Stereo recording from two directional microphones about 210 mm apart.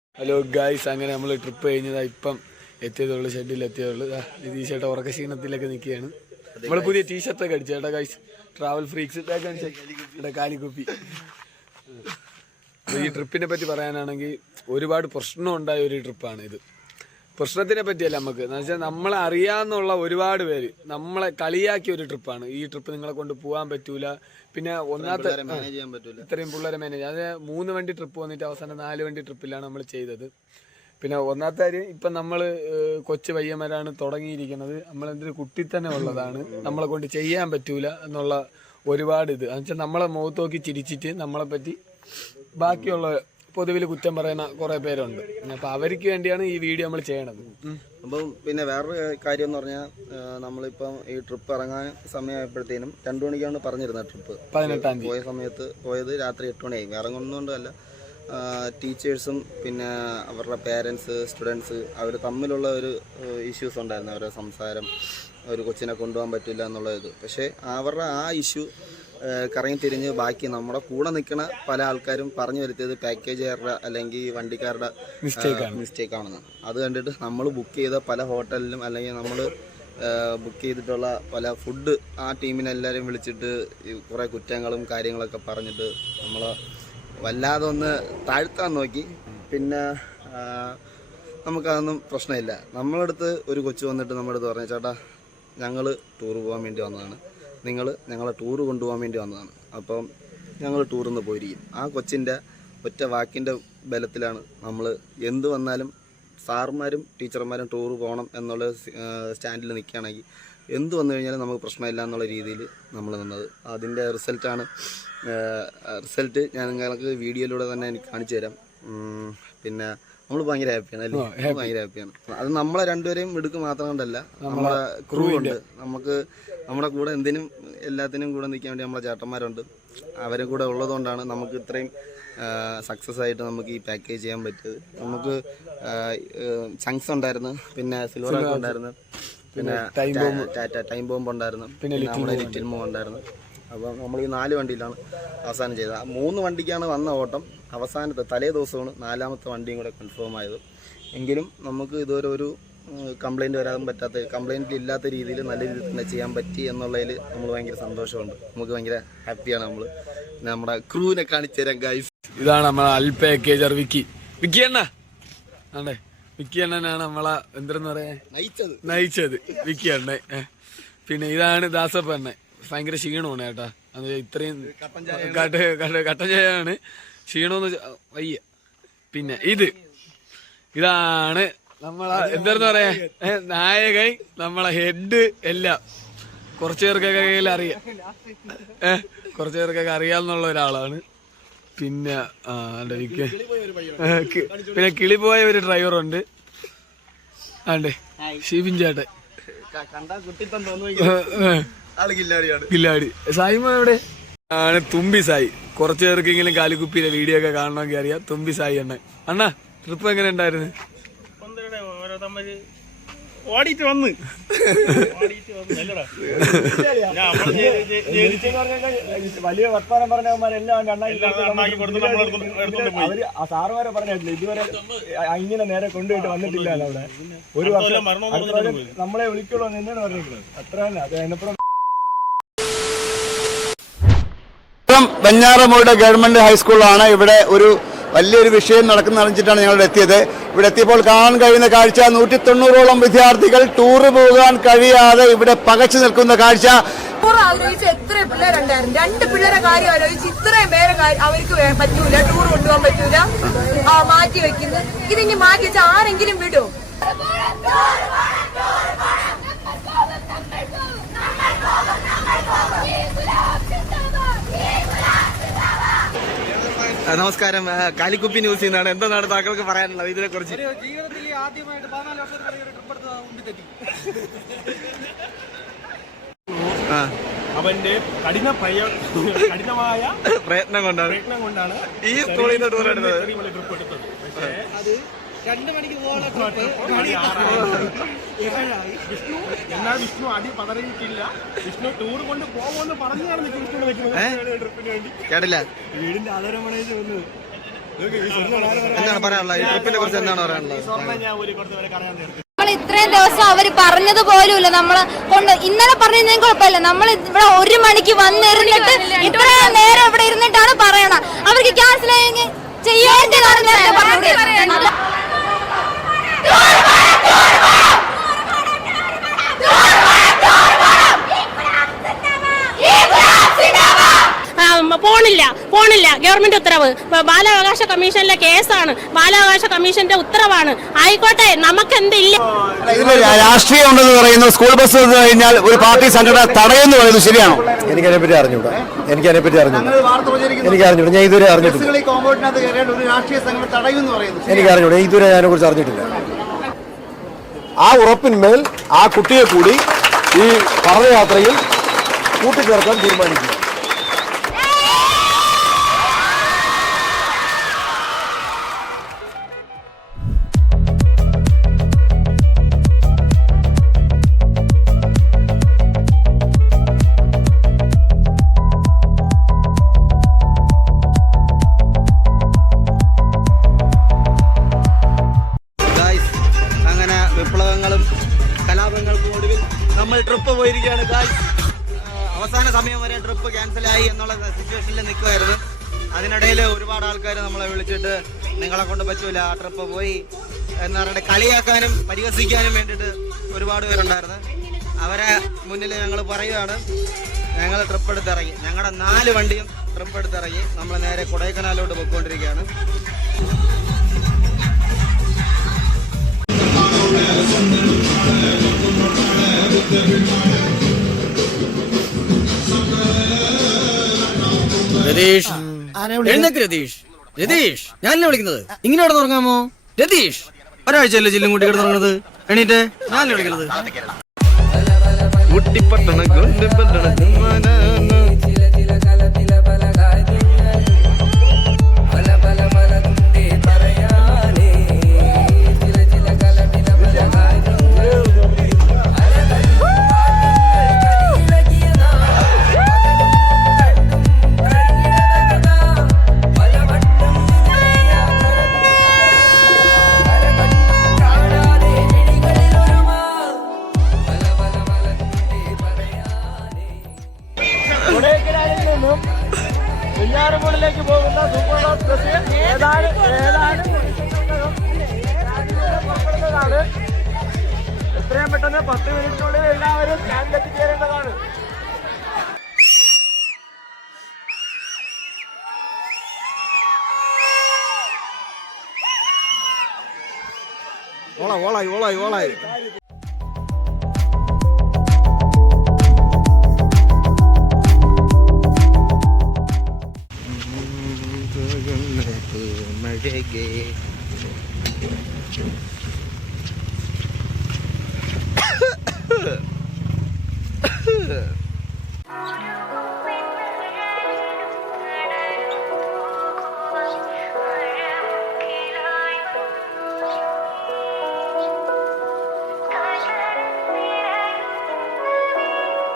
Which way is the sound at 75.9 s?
15° left (ahead or behind).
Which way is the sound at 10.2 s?
10° right (ahead or behind).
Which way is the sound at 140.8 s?
15° left (ahead or behind).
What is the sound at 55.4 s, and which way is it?
Speech, 15° left (ahead or behind).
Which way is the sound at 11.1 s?
Centre (ahead or behind).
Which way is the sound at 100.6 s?
15° left (ahead or behind).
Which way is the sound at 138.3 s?
20° right (ahead or behind).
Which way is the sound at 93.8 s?
15° left (ahead or behind).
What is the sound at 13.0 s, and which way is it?
Speech, centre (ahead or behind).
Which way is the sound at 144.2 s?
10° left (ahead or behind).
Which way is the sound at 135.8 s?
20° left (ahead or behind).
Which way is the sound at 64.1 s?
15° left (ahead or behind).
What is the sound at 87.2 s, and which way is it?
Speech, 20° left (ahead or behind).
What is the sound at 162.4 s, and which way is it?
A man's voice, 5° left (ahead or behind).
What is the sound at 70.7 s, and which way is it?
Speech, 15° left (ahead or behind).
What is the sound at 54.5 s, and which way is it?
A man's voice, 10° right (ahead or behind).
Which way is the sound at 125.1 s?
10° right (ahead or behind).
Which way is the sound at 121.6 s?
20° left (ahead or behind).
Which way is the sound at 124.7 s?
15° left (ahead or behind).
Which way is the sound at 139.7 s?
10° left (ahead or behind).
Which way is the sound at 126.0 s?
15° left (ahead or behind).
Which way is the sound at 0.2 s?
Centre (ahead or behind).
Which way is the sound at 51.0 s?
15° left (ahead or behind).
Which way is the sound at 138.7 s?
10° right (ahead or behind).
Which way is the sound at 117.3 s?
15° left (ahead or behind).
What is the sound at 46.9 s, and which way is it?
A man's voice, centre (ahead or behind).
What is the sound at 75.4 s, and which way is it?
Speech, 5° right (ahead or behind).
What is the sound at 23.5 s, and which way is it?
A man's voice, centre (ahead or behind).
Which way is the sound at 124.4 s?
5° right (ahead or behind).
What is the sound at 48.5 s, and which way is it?
Speech, 15° left (ahead or behind).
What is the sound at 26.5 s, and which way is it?
A man's voice, 5° right (ahead or behind).